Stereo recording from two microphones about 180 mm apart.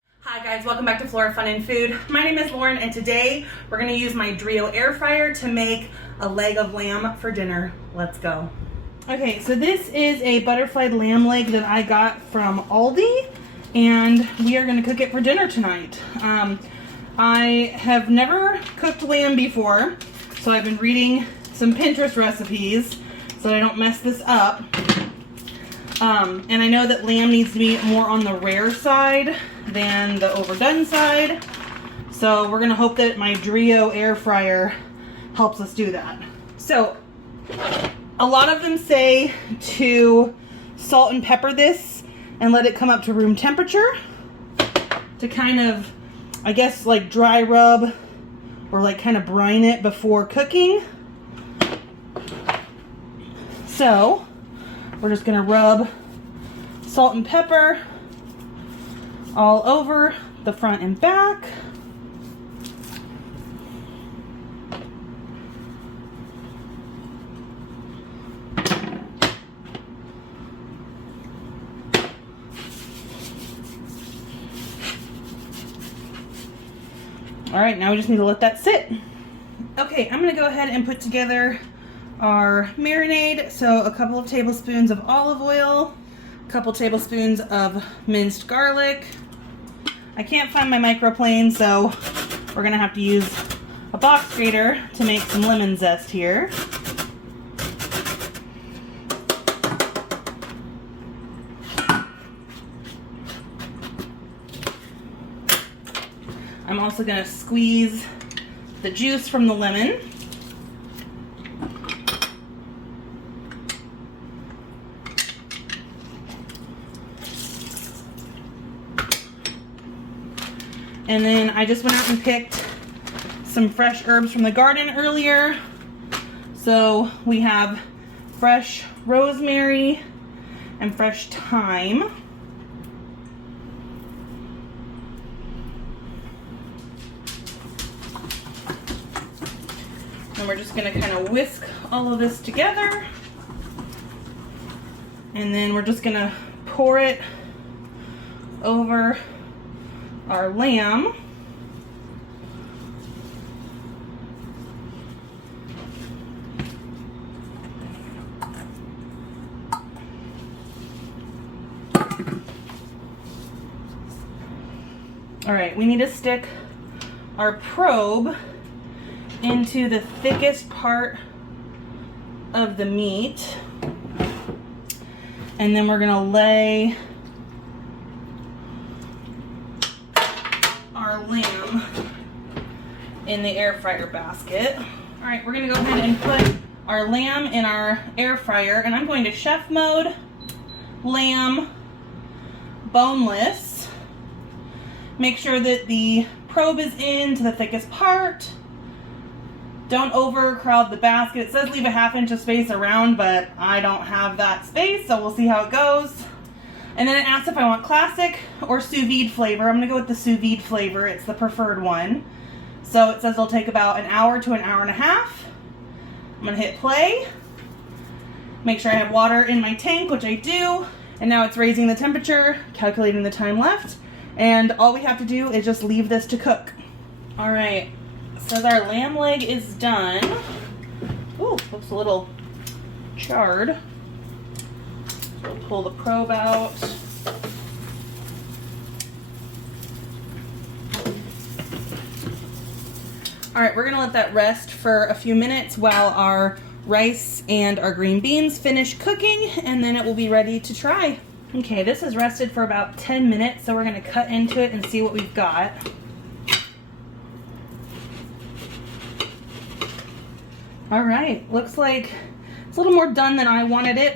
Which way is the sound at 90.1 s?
55° left (ahead or behind).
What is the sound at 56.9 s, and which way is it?
A woman's voice, 30° left (ahead or behind).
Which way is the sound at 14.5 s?
50° left (ahead or behind).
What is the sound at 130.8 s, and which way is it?
A woman's voice, 50° left (ahead or behind).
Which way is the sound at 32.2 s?
35° left (ahead or behind).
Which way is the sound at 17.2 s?
40° left (ahead or behind).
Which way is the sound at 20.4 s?
45° left (ahead or behind).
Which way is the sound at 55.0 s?
35° left (ahead or behind).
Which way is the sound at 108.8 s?
50° left (ahead or behind).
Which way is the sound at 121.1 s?
55° left (ahead or behind).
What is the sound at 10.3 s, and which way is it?
Speech, 45° left (ahead or behind).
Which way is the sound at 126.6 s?
35° left (ahead or behind).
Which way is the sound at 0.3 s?
15° right (ahead or behind).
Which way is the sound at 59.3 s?
35° left (ahead or behind).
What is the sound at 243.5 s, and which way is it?
A woman's voice, 65° left (ahead or behind).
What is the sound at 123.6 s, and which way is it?
A woman's voice, 55° left (ahead or behind).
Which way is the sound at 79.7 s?
55° left (ahead or behind).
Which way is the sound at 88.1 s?
70° left (ahead or behind).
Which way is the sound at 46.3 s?
40° left (ahead or behind).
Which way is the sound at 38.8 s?
40° left (ahead or behind).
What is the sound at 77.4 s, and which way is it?
Speech, 35° left (ahead or behind).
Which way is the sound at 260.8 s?
55° left (ahead or behind).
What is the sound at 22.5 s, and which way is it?
Speech, 45° left (ahead or behind).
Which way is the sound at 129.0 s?
50° left (ahead or behind).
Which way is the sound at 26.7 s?
35° left (ahead or behind).